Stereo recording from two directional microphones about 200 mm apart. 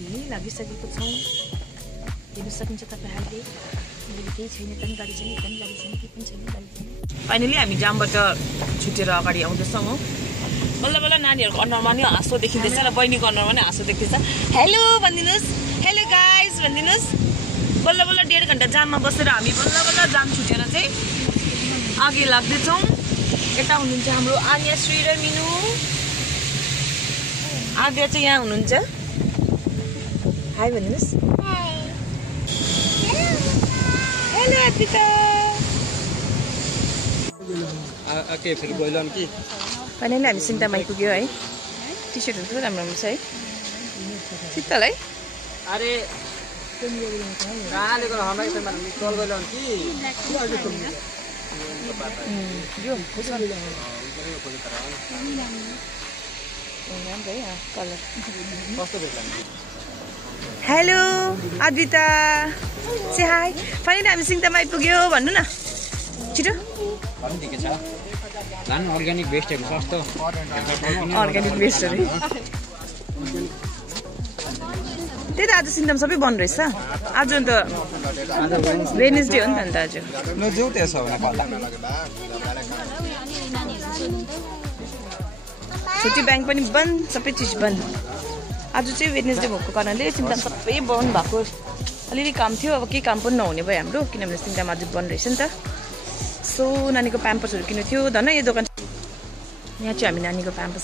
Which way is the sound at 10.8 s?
35° left (ahead or behind).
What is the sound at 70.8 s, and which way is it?
Speech, 10° left (ahead or behind).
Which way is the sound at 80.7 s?
40° left (ahead or behind).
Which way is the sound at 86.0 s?
10° left (ahead or behind).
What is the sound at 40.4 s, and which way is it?
Speech, 15° left (ahead or behind).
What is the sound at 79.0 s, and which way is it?
Speech, 10° left (ahead or behind).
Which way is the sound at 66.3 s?
10° left (ahead or behind).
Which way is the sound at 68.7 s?
55° left (ahead or behind).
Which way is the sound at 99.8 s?
Centre (ahead or behind).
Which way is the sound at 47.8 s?
5° left (ahead or behind).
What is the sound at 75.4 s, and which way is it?
Speech, 10° left (ahead or behind).